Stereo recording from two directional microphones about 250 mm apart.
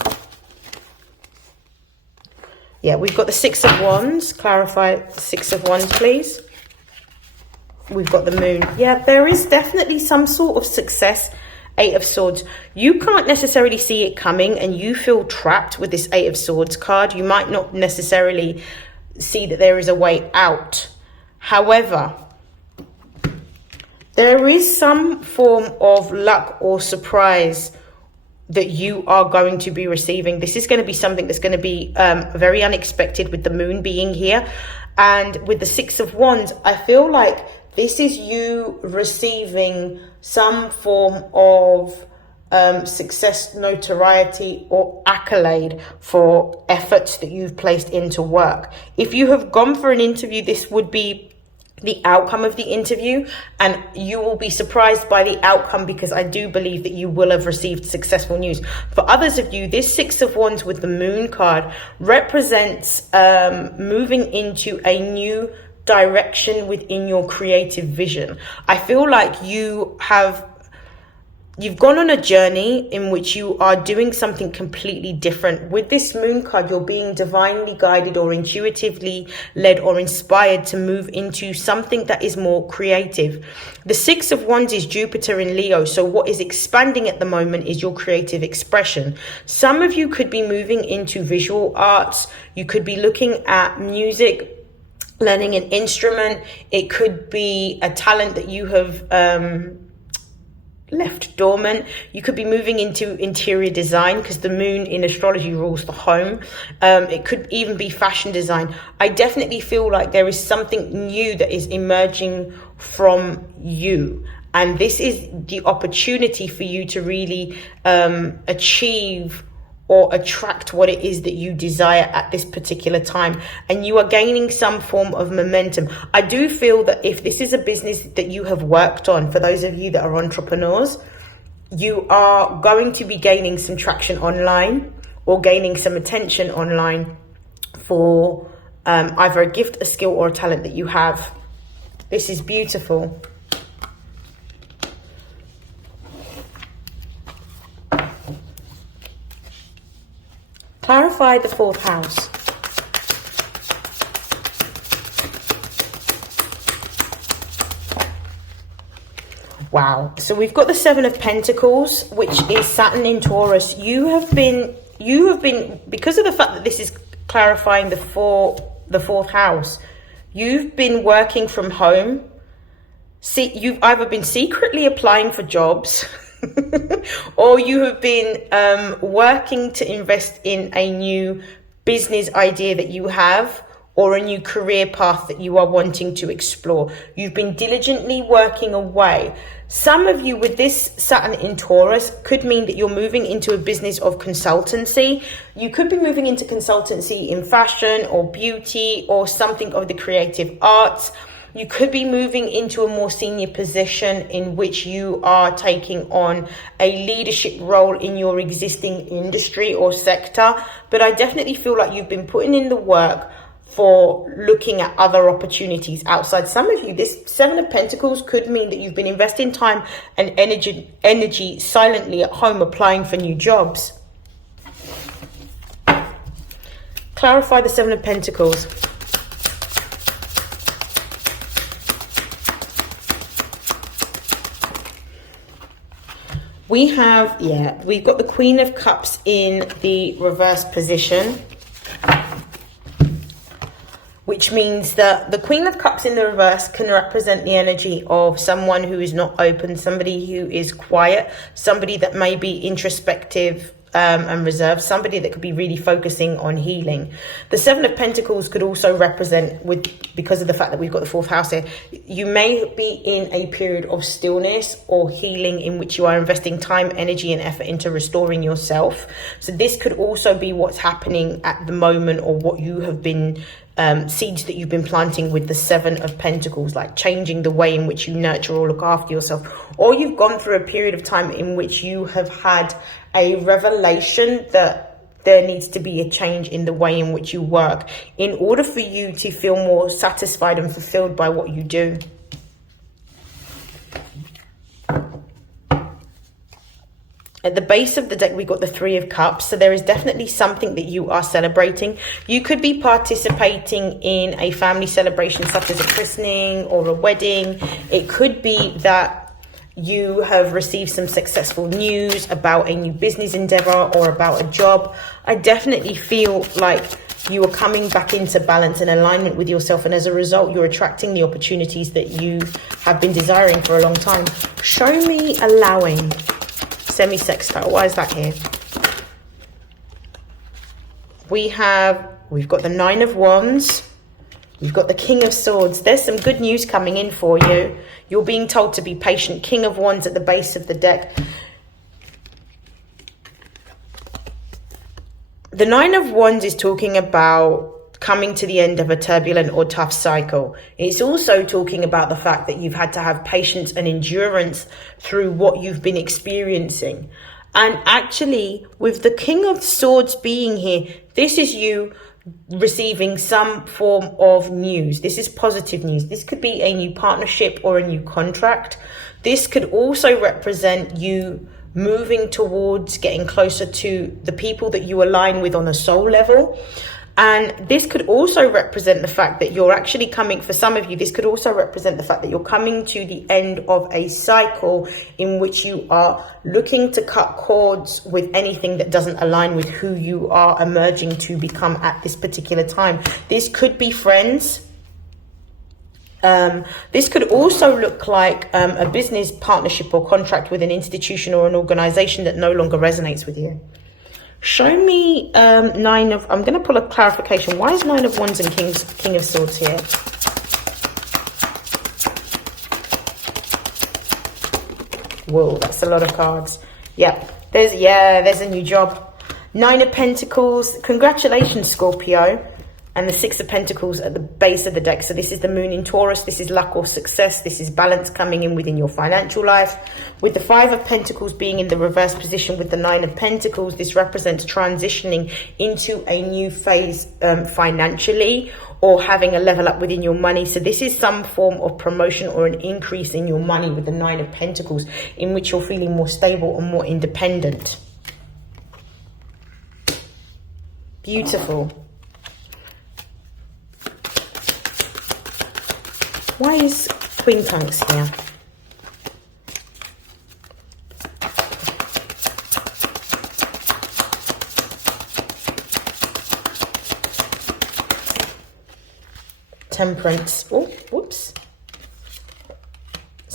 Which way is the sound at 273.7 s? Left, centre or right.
Centre.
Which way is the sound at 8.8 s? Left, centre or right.
Centre.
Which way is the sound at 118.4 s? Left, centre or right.
Centre.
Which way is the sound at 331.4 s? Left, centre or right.
Centre.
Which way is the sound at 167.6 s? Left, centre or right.
Centre.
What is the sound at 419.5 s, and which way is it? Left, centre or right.
Speech, centre.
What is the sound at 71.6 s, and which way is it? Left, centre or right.
A woman's voice, centre.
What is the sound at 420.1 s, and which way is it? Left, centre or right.
A woman's voice, centre.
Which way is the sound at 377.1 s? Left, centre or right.
Centre.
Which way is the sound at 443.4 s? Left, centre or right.
Centre.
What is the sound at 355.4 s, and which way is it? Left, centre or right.
A woman's voice, centre.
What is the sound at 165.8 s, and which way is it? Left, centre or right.
A woman's voice, centre.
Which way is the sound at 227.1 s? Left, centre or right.
Centre.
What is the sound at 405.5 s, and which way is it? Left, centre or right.
A woman's voice, centre.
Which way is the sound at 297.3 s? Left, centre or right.
Centre.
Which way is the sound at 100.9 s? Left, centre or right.
Centre.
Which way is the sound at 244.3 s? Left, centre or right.
Centre.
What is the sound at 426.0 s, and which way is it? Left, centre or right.
Speech, centre.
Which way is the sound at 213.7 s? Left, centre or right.
Centre.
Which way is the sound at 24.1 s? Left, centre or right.
Centre.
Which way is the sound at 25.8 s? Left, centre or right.
Centre.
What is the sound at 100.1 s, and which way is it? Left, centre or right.
Tick, centre.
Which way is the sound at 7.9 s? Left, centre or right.
Centre.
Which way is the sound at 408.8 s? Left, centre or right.
Centre.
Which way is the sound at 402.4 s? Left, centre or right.
Centre.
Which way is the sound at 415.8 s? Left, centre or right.
Centre.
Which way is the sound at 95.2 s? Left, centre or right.
Centre.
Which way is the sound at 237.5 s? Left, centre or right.
Left.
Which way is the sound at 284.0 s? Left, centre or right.
Centre.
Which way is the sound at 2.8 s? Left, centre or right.
Centre.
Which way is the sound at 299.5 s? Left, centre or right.
Centre.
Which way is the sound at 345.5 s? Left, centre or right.
Centre.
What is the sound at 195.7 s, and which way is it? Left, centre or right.
A woman's voice, centre.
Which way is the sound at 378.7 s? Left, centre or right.
Centre.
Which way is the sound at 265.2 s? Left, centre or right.
Centre.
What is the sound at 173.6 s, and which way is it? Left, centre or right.
Speech, centre.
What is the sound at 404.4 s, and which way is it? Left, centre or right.
A woman's voice, left.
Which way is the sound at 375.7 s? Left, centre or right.
Right.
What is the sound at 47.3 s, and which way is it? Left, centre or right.
A woman's voice, centre.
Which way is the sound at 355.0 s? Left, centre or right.
Centre.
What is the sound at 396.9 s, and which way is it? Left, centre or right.
Speech, centre.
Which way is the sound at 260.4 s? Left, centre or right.
Centre.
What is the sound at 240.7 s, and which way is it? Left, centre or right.
Speech, centre.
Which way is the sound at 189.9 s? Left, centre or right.
Centre.